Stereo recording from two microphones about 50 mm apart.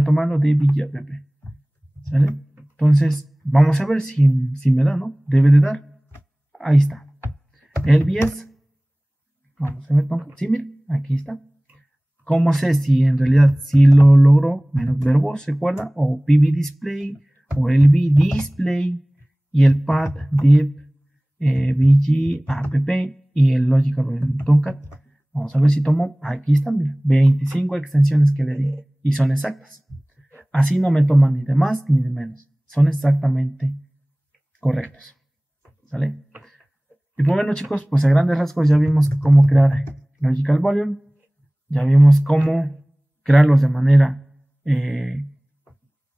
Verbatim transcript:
tomando de Villa Pepe. ¿Sale? Entonces, vamos a ver si, si me da, ¿no? Debe de dar. Ahí está. El diez. Vamos a ver. Sí, miren, aquí está. ¿Cómo sé si en realidad si lo logró? Menos verbo, ¿se acuerda? O P V display, o el V display, y el path div eh, V G app y el logical tomcat. Vamos a ver si tomó. Aquí están, mira, veinticinco extensiones que le di y son exactas. Así no me toman ni de más ni de menos. Son exactamente correctos. ¿Sale? Y pues bueno, chicos, pues a grandes rasgos ya vimos cómo crear logical volume. Ya vimos cómo crearlos de manera eh,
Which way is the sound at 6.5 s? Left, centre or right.
Centre.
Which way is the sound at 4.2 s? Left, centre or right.
Centre.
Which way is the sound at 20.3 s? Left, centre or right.
Left.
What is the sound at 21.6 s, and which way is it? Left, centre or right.
Speech, centre.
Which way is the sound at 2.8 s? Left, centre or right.
Centre.